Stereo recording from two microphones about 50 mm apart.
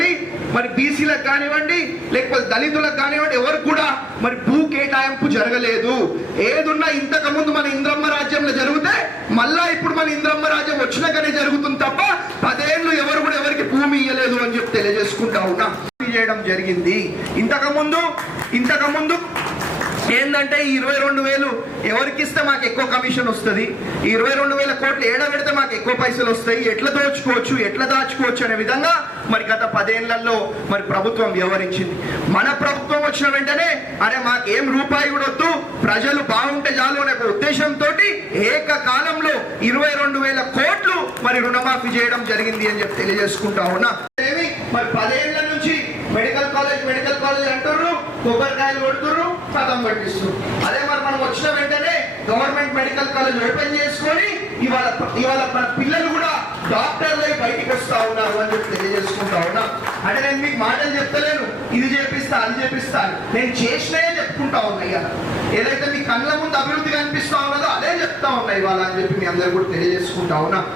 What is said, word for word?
మరి బీసీలకు కానివ్వండి లేకపోతే దళితులకు కానివ్వండి ఎవరు కూడా మరి భూ కేటాయింపు జరగలేదు. ఏదున్నా ఇంతకు ముందు మన ఇంద్రమ్మ రాజ్యంలో జరిగితే మళ్ళా ఇప్పుడు మన ఇంద్రమ్మ రాజ్యం వచ్చినాకనే జరుగుతుంది తప్ప పదేళ్ళు ఎవరు కూడా ఎవరికి భూమి ఇయ్యలేదు అని చెప్పి తెలియజేసుకుంటా ఉన్నా చేయడం జరిగింది. ఇంతకు ముందు ఇంతకు ముందు ఏంటంటే ఈ ఇరవై రెండు వేలు ఎవరికి ఇస్తే మాకు ఎక్కువ కమిషన్ వస్తుంది, ఈ ఇరవై రెండు వేల కోట్లు ఏడ పెడితే మాకు ఎక్కువ పైసలు వస్తాయి, ఎట్లా దోచుకోవచ్చు ఎట్లా దాచుకోవచ్చు అనే విధంగా మరి గత పదేళ్లలో మరి ప్రభుత్వం వ్యవహరించింది. మన ప్రభుత్వం వచ్చిన వెంటనే అరే మాకేం రూపాయి కూడా వద్దు, ప్రజలు బాగుంటే చాలు అనే ఉద్దేశంతో ఏకకాలంలో ఇరవై రెండు వేల కోట్లు మరి రుణమాఫీ చేయడం జరిగింది అని చెప్పి తెలియజేసుకుంటా ఉన్నా. మరి పదేళ్ల నుంచి మెడికల్ కాలేజ్ మెడికల్ కాలేజ్ అంటుర్రు, కొబ్బరికాయలు కొడుతుర్రు, కథం పట్టిస్తారు. అదే మరి మనం వచ్చిన వెంటనే గవర్నమెంట్ మెడికల్ కాలేజ్ ఓపెన్ చేసుకొని ఇవాళ ఇవాళ మన పిల్లలు కూడా డాక్టర్లు బయటికి వస్తా ఉన్నారు అని చెప్పి తెలియజేసుకుంటా ఉన్నా. అంటే నేను మీకు మాటలు చెప్తలేను, ఇది చేపిస్తా అది చేపిస్తాను, నేను చేసినాయే చెప్పుకుంటా ఉన్నా. ఇక ఏదైతే మీ కళ్ళ ముందు అభివృద్ధి కనిపిస్తా ఉన్నదో అదే చెప్తా ఉన్నా ఇవాళ అని చెప్పి మీ అందరు కూడా తెలియజేసుకుంటా ఉన్నా.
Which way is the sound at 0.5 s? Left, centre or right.
Centre.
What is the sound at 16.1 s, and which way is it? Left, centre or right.
A man's voice, left.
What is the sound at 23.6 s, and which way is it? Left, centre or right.
A man's voice, left.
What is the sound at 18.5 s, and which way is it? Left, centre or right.
A woman's voice, left.